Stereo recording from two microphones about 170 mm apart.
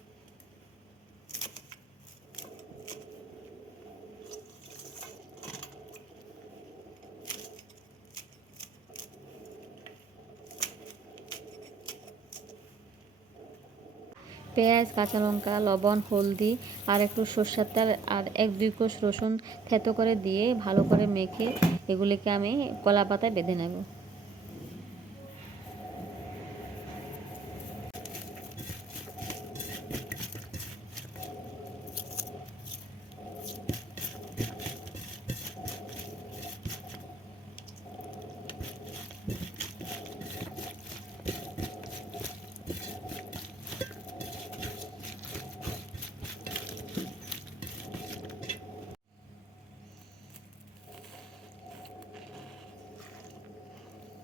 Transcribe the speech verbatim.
পেঁয়াজ, কাঁচা লঙ্কা, লবণ, হলদি আর একটু সরষের তেল আর এক দুই কোষ রসুন থেতো করে দিয়ে ভালো করে মেখে এগুলিকে আমি কলা পাতায় বেঁধে নেব।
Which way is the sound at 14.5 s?
20° right (ahead or behind).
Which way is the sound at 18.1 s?
25° right (ahead or behind).